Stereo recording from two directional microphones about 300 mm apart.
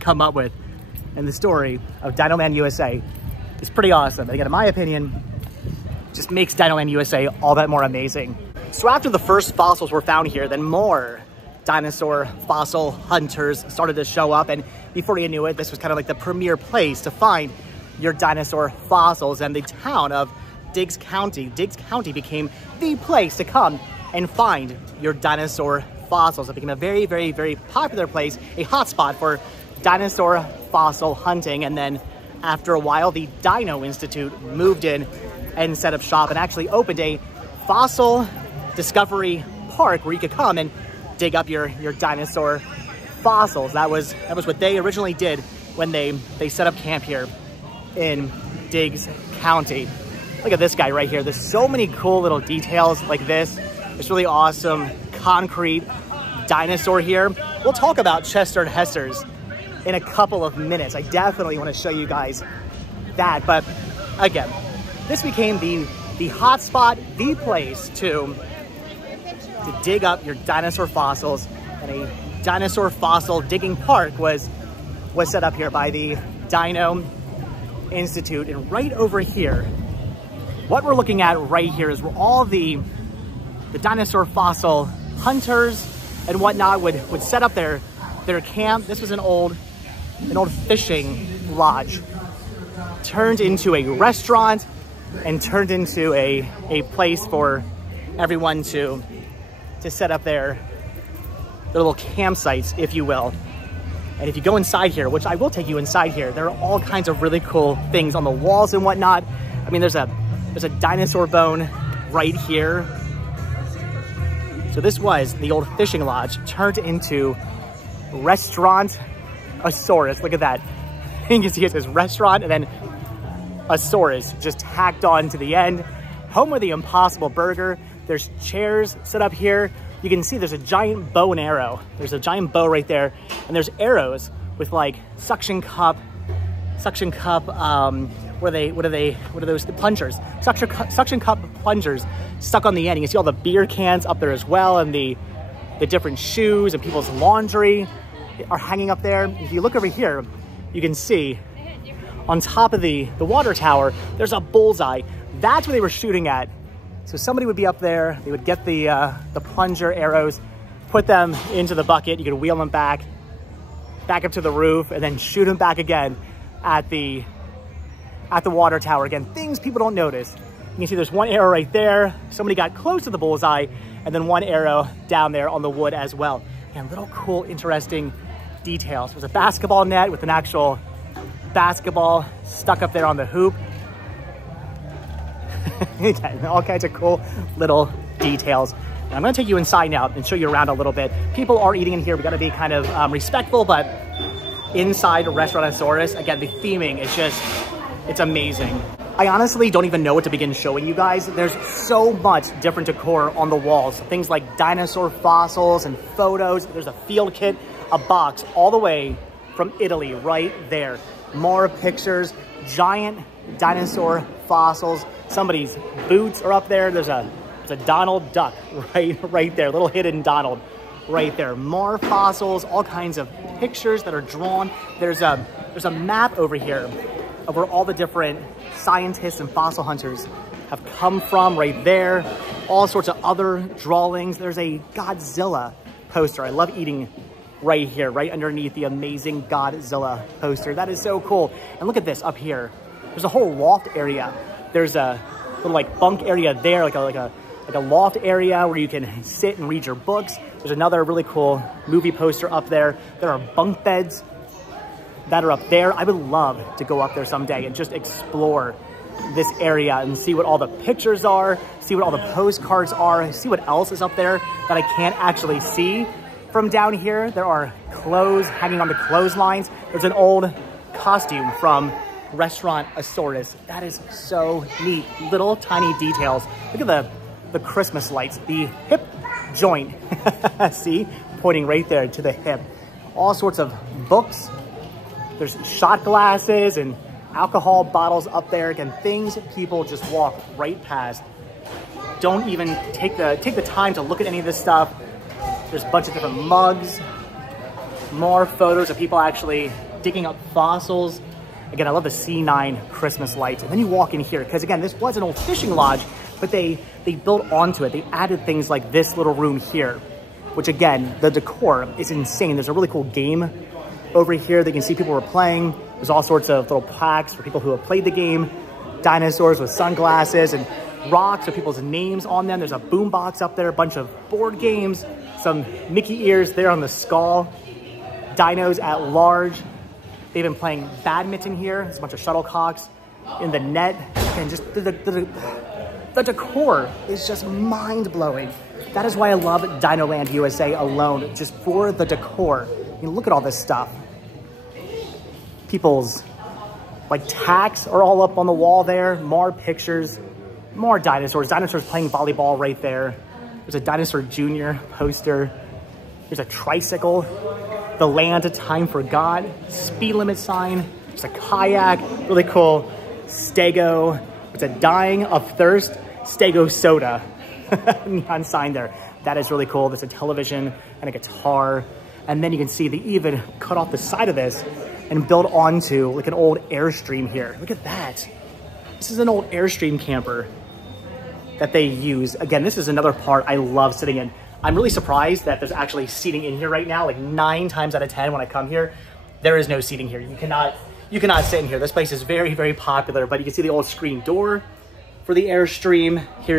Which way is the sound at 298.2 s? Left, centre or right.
Centre.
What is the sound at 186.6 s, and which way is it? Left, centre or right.
A woman's voice, centre.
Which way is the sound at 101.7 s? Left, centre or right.
Centre.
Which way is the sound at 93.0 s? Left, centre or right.
Centre.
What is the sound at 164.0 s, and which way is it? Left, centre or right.
Speech, centre.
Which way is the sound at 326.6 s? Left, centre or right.
Centre.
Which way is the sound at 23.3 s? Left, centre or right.
Centre.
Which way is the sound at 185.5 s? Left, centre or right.
Centre.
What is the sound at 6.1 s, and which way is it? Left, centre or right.
A man's voice, centre.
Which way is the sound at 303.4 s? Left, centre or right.
Centre.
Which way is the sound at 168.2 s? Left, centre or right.
Centre.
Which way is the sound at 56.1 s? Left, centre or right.
Left.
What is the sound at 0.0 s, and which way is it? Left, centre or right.
A man's voice, centre.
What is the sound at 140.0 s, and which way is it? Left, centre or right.
Speech, centre.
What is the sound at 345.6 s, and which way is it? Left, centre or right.
Speech, centre.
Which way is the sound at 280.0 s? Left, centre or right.
Centre.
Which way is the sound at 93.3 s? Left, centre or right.
Centre.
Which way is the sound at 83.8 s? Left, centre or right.
Centre.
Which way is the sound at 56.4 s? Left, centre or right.
Centre.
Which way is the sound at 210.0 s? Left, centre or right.
Centre.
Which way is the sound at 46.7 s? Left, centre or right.
Centre.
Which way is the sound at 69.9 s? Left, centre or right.
Centre.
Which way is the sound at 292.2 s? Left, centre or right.
Centre.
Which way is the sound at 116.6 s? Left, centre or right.
Centre.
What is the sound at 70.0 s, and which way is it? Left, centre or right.
Speech, centre.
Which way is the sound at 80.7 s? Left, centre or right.
Centre.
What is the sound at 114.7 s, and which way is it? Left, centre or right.
Speech, centre.